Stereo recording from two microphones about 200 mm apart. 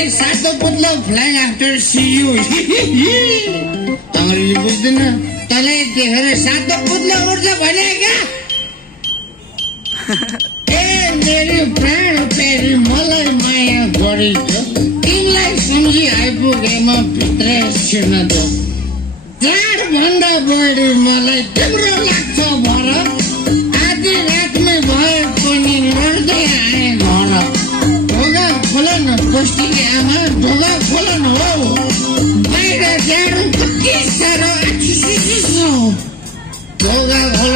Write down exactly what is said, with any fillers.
सातो पुतलो flying after C you अंग्रेजी बुझ्दैन तँलाई देखेर सातो पुतलो उड्छ भने क्या ए मेरी प्राण प्यारी मलाई माया गरेको तिमीलाई सम्झी आइपुगेमा भित्रै छिर्न दो जाड भन्दा बढी मलाई तिम्रो लाग्छ भर आधी रातमै भए पनि लड्दै आए घर ढोका खोल न बस्तीकी आमा ढोका खोल न हो बाहिर जाडो कति साह्रो ढोका खोल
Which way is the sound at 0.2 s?
45° left (ahead or behind).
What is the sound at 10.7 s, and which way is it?
Music, 45° left (ahead or behind).